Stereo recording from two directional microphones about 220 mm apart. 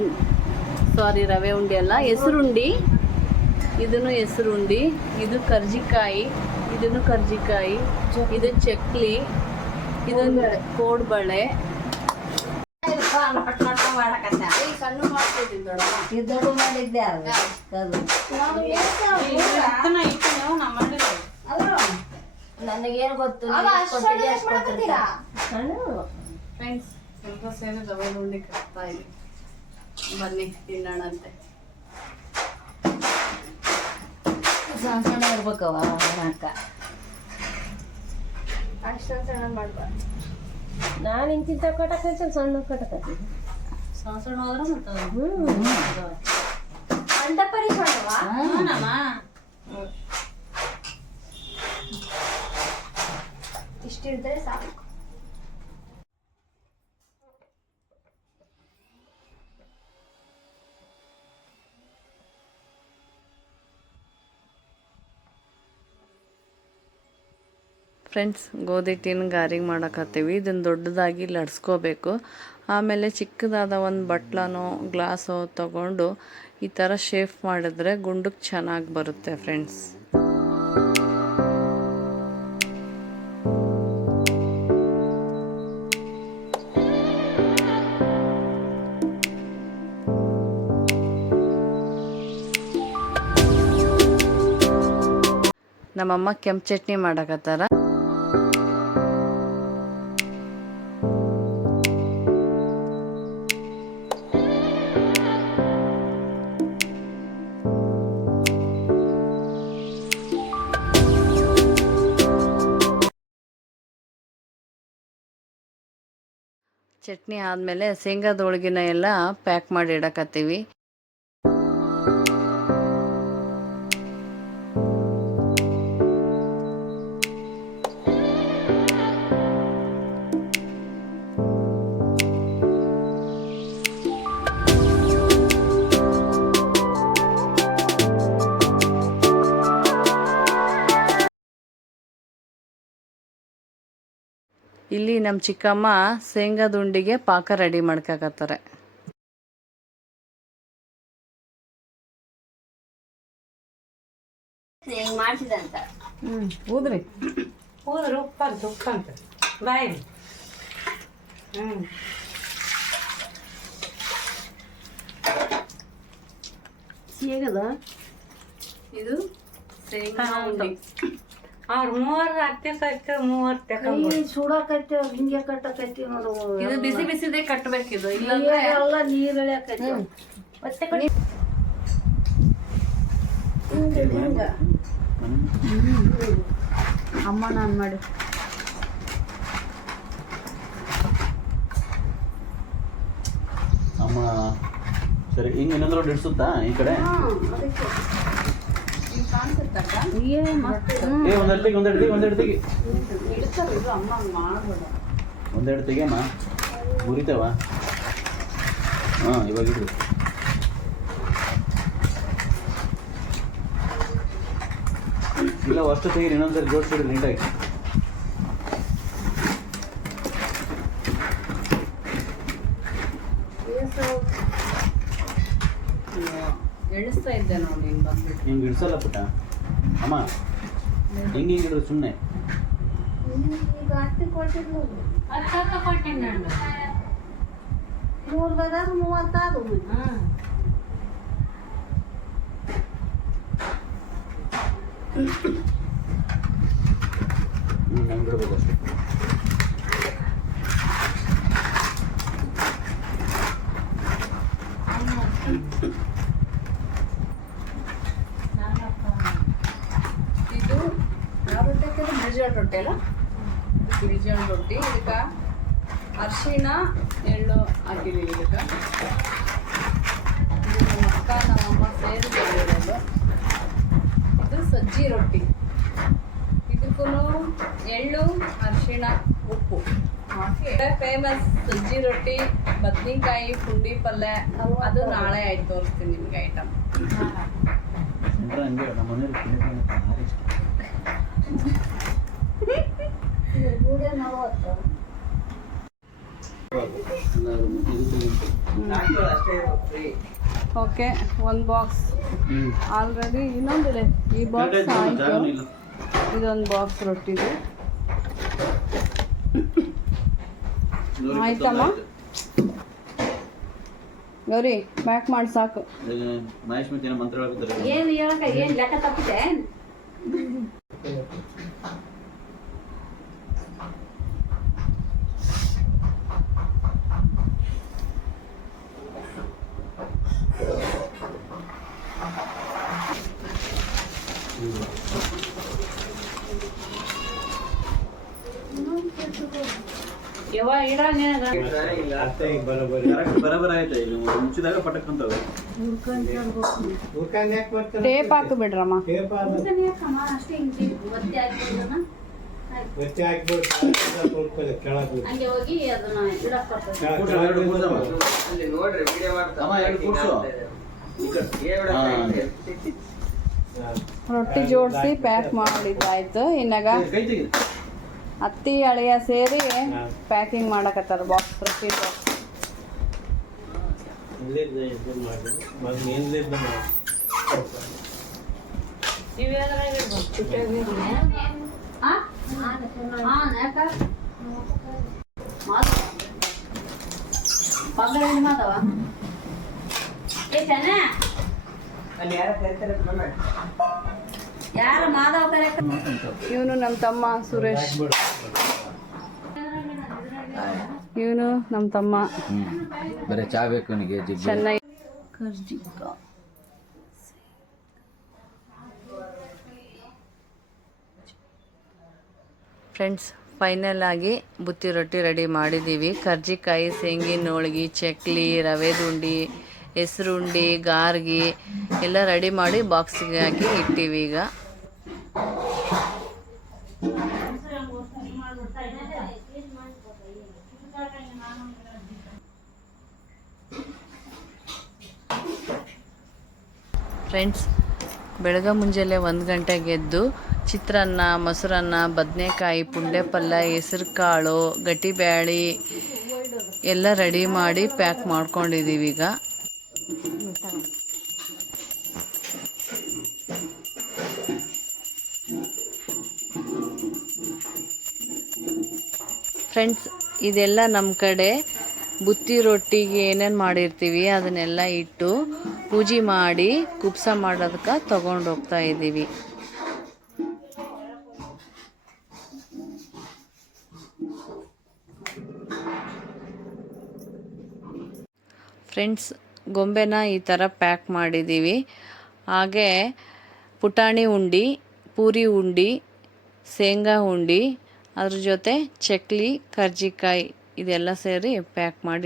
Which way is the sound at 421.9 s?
5° right (ahead or behind).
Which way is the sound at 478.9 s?
Centre (ahead or behind).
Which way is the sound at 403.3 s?
15° left (ahead or behind).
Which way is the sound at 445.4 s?
5° right (ahead or behind).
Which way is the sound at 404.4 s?
Centre (ahead or behind).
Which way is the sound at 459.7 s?
5° right (ahead or behind).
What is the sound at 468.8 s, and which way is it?
Speech, 10° right (ahead or behind).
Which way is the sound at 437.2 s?
5° right (ahead or behind).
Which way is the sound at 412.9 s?
5° right (ahead or behind).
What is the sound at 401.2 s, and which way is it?
Speech, 5° left (ahead or behind).